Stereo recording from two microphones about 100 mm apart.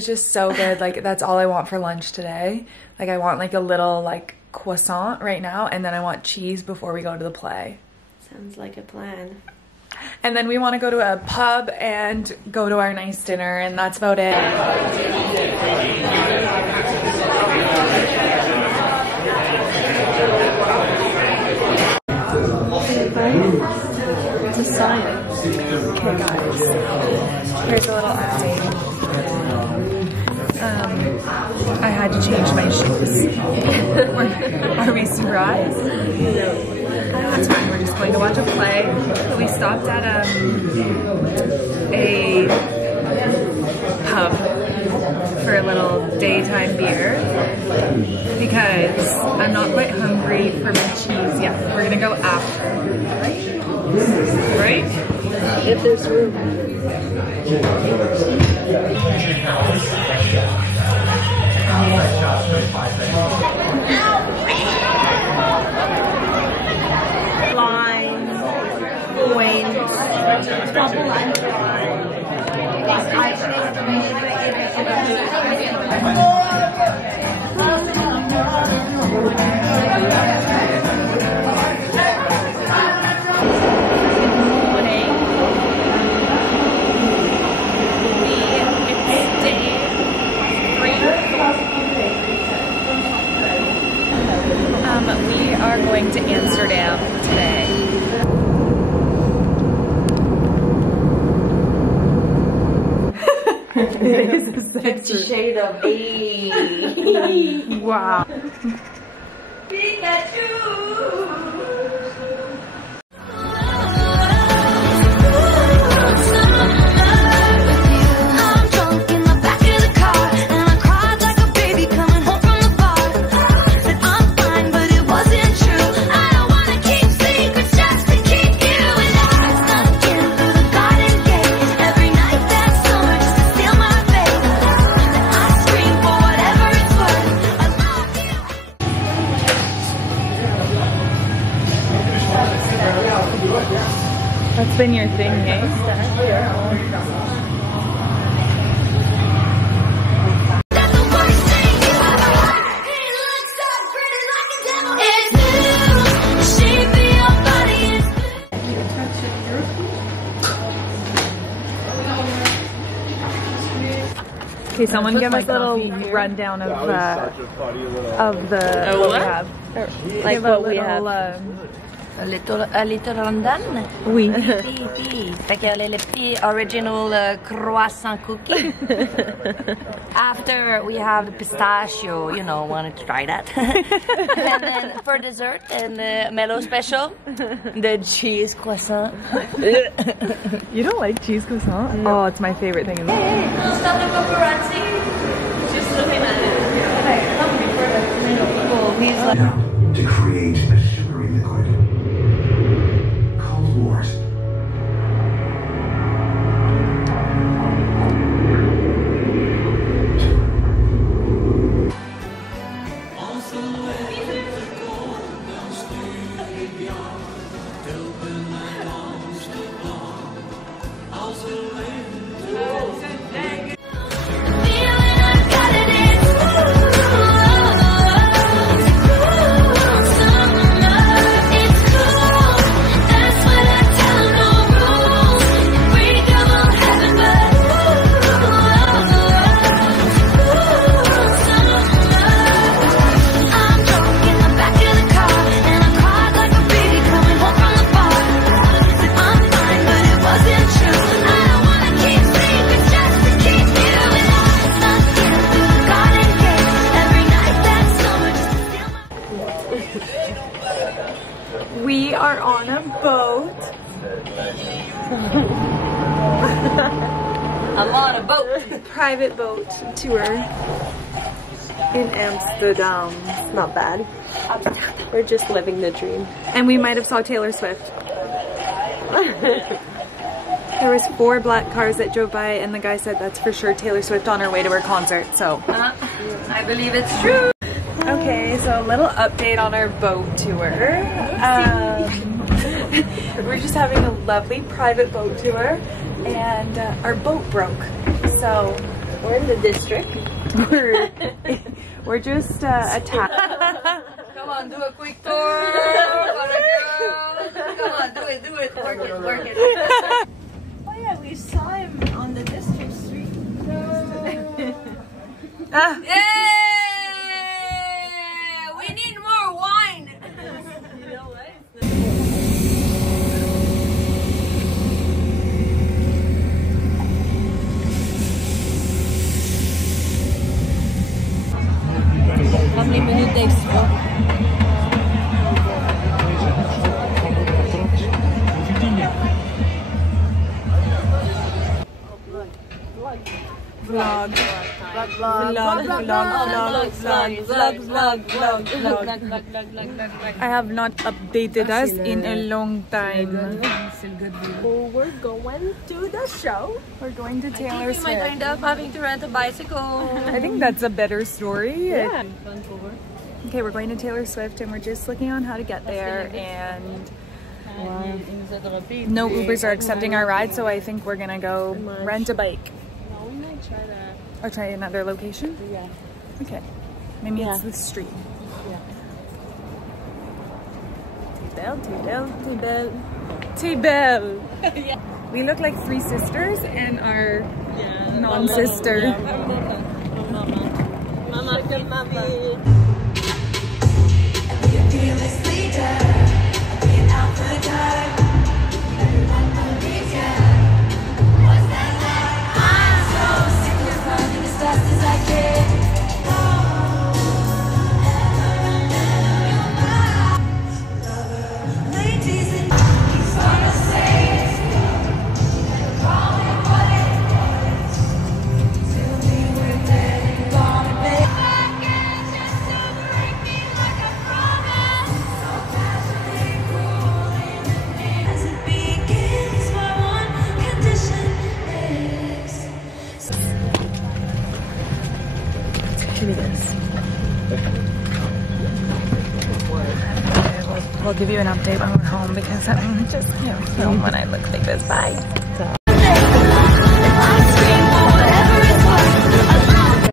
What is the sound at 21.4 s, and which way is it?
Chatter, 20° right (ahead or behind).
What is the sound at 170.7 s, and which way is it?
A man's voice, 20° right (ahead or behind).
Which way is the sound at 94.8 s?
15° right (ahead or behind).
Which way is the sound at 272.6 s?
20° left (ahead or behind).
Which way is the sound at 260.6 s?
15° right (ahead or behind).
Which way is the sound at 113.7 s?
Centre (ahead or behind).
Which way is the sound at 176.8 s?
10° right (ahead or behind).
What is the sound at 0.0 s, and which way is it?
A woman's voice, 15° left (ahead or behind).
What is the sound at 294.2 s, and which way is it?
Speech, 15° right (ahead or behind).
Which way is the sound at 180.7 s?
25° left (ahead or behind).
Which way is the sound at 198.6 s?
15° right (ahead or behind).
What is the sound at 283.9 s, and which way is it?
Speech, centre (ahead or behind).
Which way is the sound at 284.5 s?
15° left (ahead or behind).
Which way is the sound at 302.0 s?
15° left (ahead or behind).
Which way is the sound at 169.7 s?
20° right (ahead or behind).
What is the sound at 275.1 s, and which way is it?
A woman's voice, 25° left (ahead or behind).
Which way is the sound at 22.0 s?
15° left (ahead or behind).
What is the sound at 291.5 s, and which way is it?
Cat, 20° left (ahead or behind).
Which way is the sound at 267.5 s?
20° right (ahead or behind).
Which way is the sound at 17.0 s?
15° left (ahead or behind).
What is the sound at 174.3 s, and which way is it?
A man's voice, 20° right (ahead or behind).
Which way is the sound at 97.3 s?
15° right (ahead or behind).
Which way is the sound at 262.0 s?
15° left (ahead or behind).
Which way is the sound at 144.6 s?
15° right (ahead or behind).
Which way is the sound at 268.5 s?
15° left (ahead or behind).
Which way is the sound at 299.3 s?
20° left (ahead or behind).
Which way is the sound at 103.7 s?
20° right (ahead or behind).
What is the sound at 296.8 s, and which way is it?
Speech, 20° right (ahead or behind).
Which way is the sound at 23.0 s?
20° right (ahead or behind).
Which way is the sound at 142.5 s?
15° left (ahead or behind).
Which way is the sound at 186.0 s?
10° left (ahead or behind).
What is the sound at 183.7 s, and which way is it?
A woman's voice, 20° left (ahead or behind).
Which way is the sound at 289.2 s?
15° right (ahead or behind).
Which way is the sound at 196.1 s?
15° left (ahead or behind).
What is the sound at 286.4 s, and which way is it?
Speech, 20° right (ahead or behind).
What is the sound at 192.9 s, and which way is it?
Speech, 15° right (ahead or behind).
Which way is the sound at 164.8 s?
20° left (ahead or behind).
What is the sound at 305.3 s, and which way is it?
Speech, 15° left (ahead or behind).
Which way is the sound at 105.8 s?
20° left (ahead or behind).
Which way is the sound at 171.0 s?
15° left (ahead or behind).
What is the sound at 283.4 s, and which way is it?
Speech, 15° right (ahead or behind).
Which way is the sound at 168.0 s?
20° left (ahead or behind).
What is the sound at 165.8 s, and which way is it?
A woman's voice, 20° left (ahead or behind).